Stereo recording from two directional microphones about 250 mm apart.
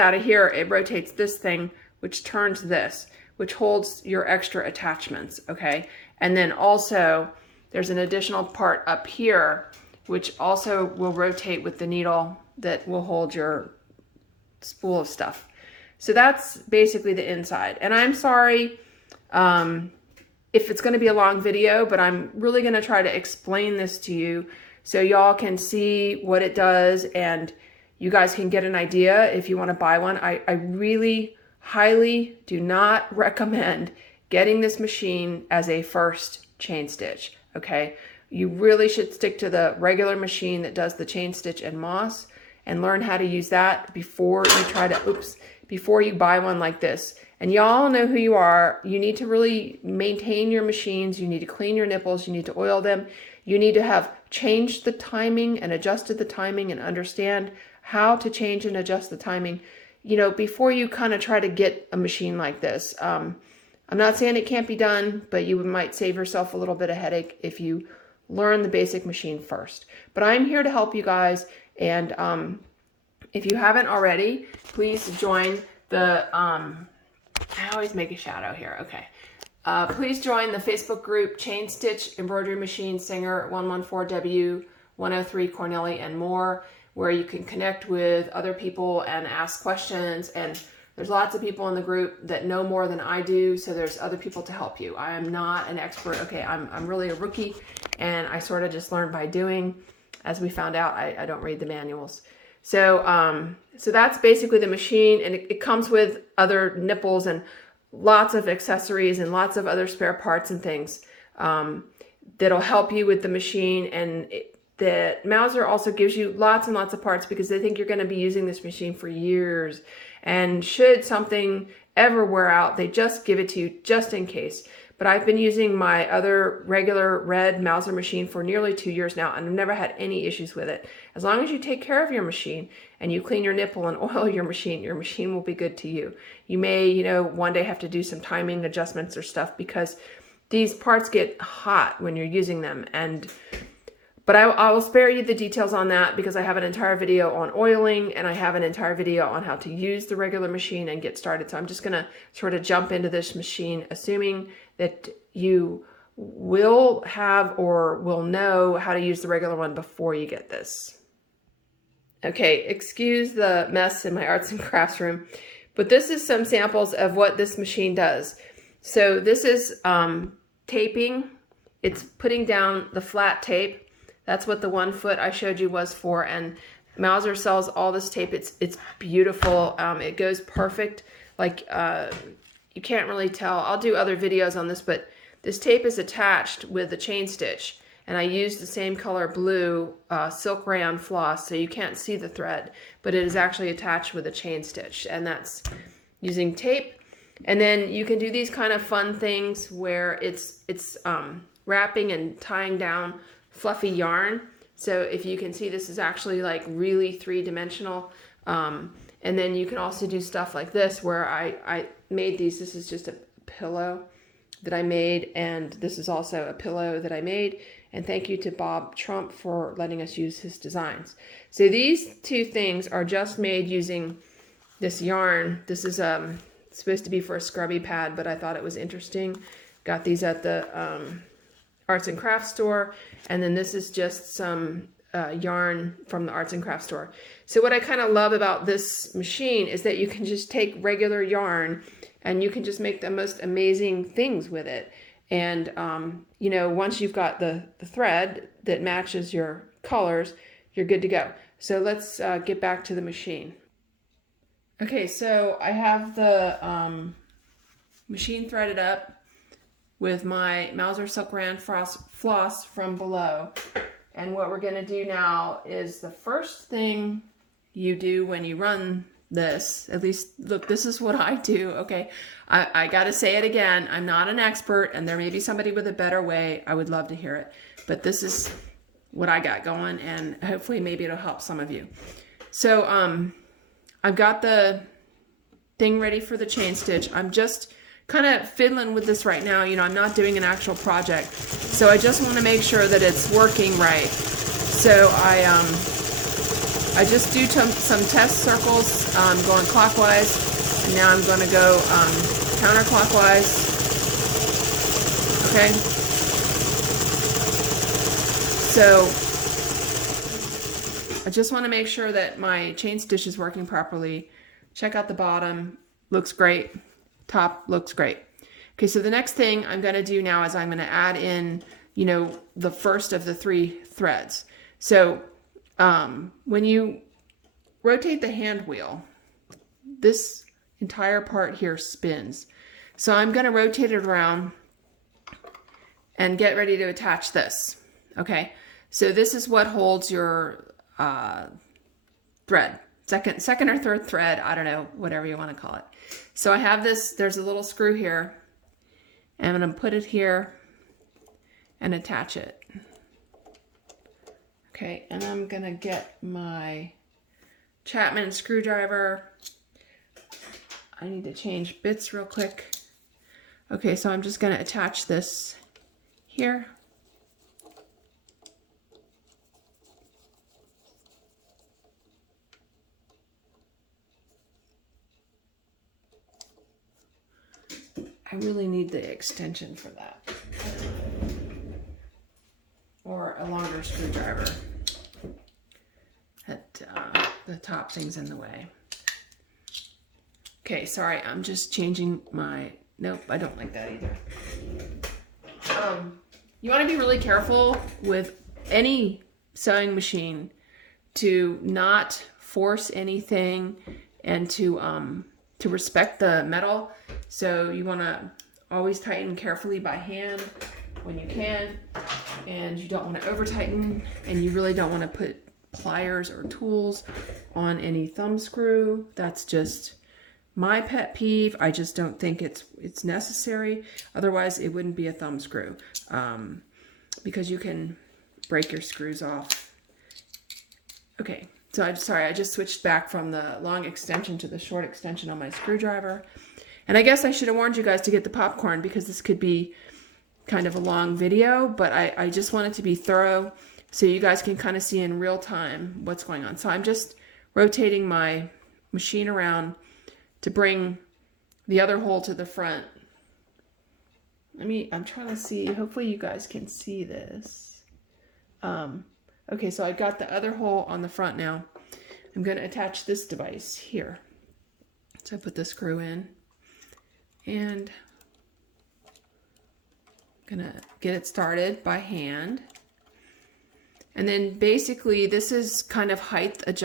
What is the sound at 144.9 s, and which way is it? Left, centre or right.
Speech, centre.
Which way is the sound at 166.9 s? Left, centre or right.
Centre.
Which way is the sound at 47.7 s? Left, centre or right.
Centre.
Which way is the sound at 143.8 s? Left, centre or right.
Centre.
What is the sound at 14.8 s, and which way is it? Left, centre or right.
Speech, centre.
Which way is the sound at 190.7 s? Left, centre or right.
Centre.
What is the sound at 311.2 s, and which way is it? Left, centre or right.
Speech, right.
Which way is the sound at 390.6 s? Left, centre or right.
Right.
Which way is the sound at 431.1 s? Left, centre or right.
Right.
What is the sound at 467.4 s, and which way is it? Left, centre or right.
Speech, right.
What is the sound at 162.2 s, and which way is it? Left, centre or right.
Speech, centre.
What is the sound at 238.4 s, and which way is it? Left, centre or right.
Speech, centre.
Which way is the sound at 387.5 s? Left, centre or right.
Right.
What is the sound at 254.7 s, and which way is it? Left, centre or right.
A woman's voice, right.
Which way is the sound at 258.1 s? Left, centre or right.
Right.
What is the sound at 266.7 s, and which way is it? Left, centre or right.
Speech, centre.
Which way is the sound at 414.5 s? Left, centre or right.
Right.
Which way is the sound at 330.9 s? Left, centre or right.
Right.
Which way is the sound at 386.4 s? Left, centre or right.
Right.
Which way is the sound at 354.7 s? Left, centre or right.
Right.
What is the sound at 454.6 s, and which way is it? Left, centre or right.
Speech, right.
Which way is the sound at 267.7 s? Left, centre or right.
Right.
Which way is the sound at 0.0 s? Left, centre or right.
Centre.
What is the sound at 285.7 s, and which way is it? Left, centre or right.
Speech, right.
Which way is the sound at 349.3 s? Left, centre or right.
Right.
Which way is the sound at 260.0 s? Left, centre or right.
Right.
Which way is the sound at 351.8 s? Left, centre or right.
Right.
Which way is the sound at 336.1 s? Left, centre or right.
Right.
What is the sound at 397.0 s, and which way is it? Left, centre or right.
Speech, right.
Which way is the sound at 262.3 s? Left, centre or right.
Right.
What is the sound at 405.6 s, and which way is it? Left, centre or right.
Speech, right.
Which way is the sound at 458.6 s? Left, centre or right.
Centre.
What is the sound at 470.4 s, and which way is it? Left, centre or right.
Speech, right.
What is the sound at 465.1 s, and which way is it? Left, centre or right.
Speech, right.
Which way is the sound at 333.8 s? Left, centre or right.
Right.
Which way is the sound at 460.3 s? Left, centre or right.
Right.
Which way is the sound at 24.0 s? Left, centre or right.
Centre.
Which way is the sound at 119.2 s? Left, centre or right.
Centre.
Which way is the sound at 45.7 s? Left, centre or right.
Centre.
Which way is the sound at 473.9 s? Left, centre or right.
Right.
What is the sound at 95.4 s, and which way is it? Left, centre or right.
Speech, centre.